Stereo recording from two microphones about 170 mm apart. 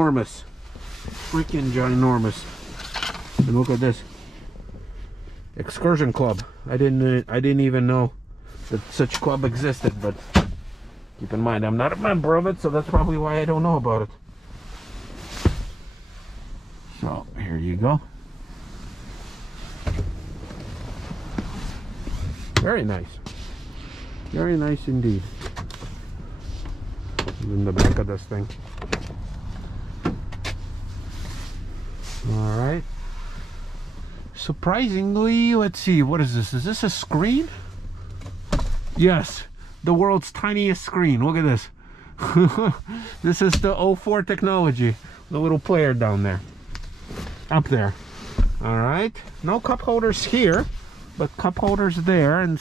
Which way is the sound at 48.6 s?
15° left (ahead or behind).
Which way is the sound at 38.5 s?
Centre (ahead or behind).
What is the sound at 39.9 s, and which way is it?
Speech, 20° left (ahead or behind).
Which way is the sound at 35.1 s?
15° left (ahead or behind).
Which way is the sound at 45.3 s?
5° left (ahead or behind).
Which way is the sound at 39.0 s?
15° left (ahead or behind).